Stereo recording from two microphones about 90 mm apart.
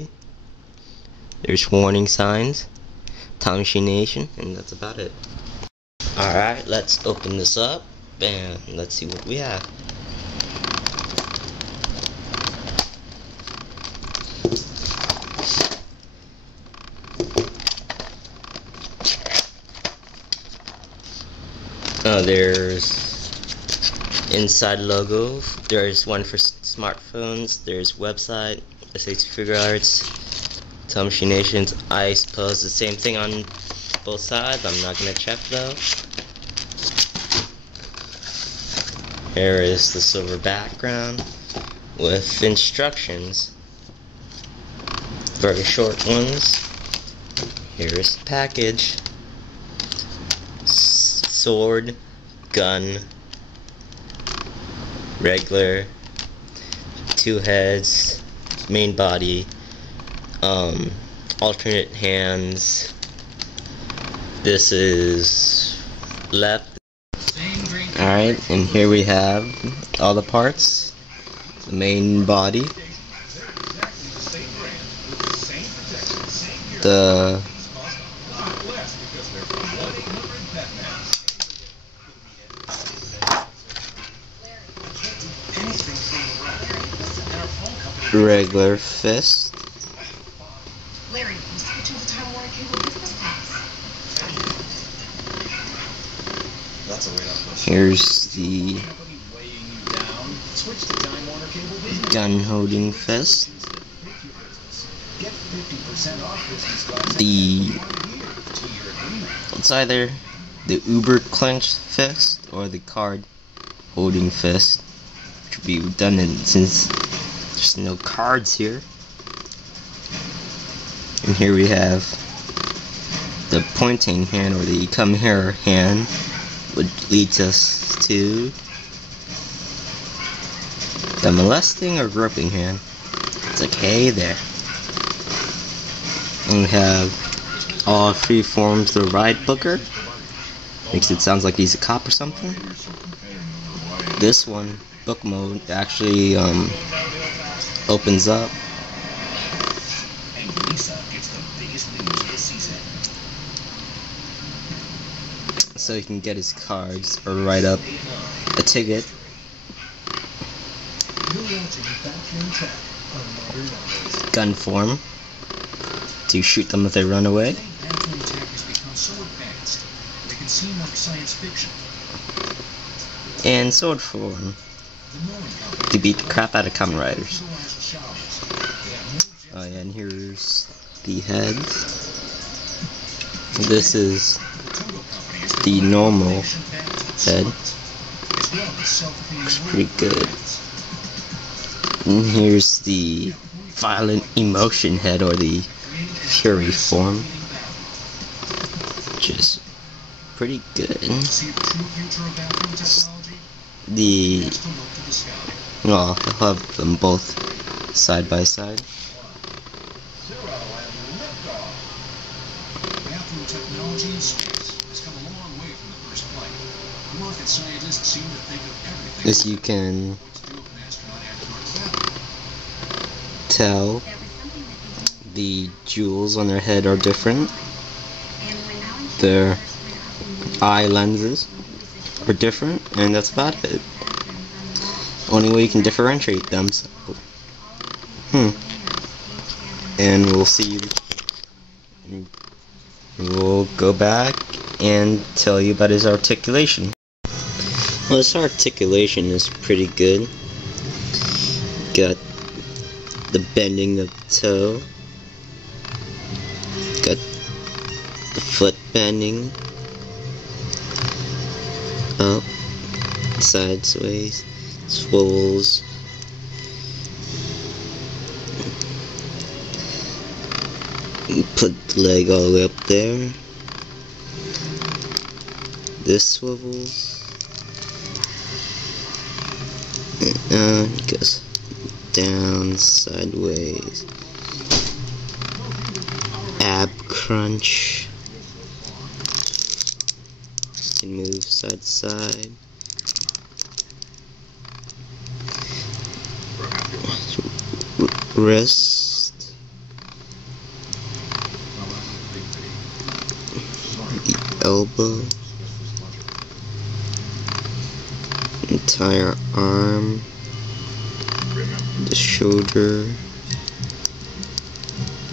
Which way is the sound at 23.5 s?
Centre (ahead or behind).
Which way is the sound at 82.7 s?
40° right (ahead or behind).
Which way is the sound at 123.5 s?
10° right (ahead or behind).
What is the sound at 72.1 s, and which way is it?
Speech, 15° right (ahead or behind).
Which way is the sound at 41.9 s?
15° left (ahead or behind).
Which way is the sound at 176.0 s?
10° right (ahead or behind).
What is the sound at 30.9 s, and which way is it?
Speech, 20° left (ahead or behind).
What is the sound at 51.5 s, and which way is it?
Speech, 20° left (ahead or behind).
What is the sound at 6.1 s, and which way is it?
Speech, 25° left (ahead or behind).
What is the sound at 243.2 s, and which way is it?
Speech, 10° right (ahead or behind).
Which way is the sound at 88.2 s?
10° right (ahead or behind).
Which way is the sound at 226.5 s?
15° right (ahead or behind).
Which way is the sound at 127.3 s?
15° right (ahead or behind).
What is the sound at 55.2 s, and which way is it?
Speech, 25° left (ahead or behind).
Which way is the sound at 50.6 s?
55° left (ahead or behind).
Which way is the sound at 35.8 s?
Centre (ahead or behind).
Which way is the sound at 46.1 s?
15° left (ahead or behind).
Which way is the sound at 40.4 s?
20° left (ahead or behind).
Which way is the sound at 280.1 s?
Centre (ahead or behind).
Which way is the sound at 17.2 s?
Centre (ahead or behind).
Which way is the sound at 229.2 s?
5° right (ahead or behind).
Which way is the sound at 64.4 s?
15° left (ahead or behind).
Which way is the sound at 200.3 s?
10° right (ahead or behind).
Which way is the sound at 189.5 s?
10° right (ahead or behind).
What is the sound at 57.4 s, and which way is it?
Speech, 20° left (ahead or behind).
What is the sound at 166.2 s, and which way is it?
Speech, 10° right (ahead or behind).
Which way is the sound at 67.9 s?
10° right (ahead or behind).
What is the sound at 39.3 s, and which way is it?
Speech, 20° left (ahead or behind).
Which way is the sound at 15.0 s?
10° right (ahead or behind).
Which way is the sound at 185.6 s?
10° right (ahead or behind).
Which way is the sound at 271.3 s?
Centre (ahead or behind).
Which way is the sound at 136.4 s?
10° right (ahead or behind).